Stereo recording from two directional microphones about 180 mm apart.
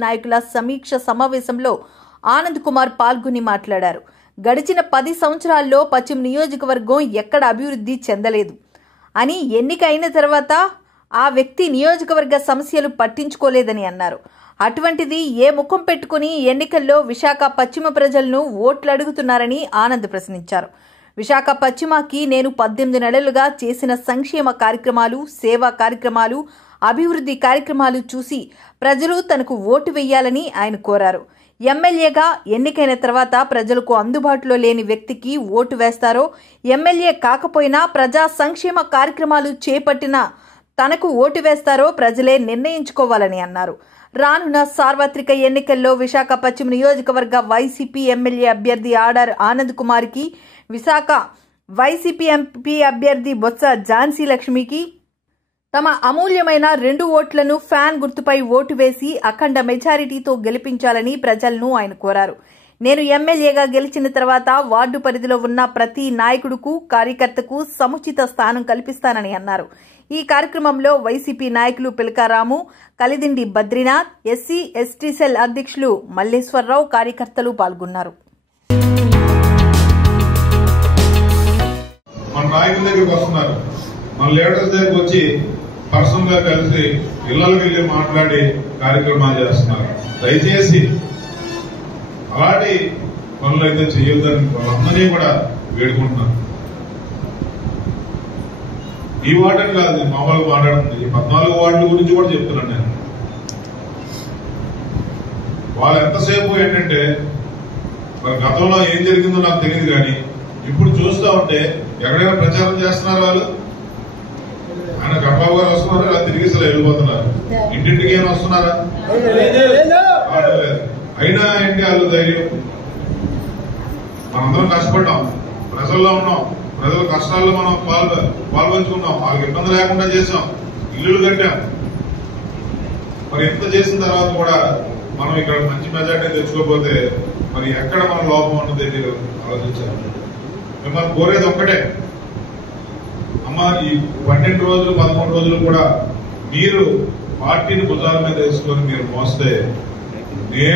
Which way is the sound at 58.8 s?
10° right (ahead or behind).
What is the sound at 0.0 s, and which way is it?
A woman's voice, centre (ahead or behind).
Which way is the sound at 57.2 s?
15° right (ahead or behind).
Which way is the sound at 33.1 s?
Centre (ahead or behind).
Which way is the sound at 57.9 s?
5° left (ahead or behind).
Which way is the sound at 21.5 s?
Centre (ahead or behind).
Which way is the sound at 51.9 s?
10° left (ahead or behind).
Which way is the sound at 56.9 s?
5° left (ahead or behind).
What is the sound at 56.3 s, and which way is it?
A woman's voice, 15° right (ahead or behind).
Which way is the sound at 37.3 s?
Centre (ahead or behind).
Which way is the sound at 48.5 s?
10° right (ahead or behind).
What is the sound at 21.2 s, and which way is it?
A woman's voice, centre (ahead or behind).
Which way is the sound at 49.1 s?
5° left (ahead or behind).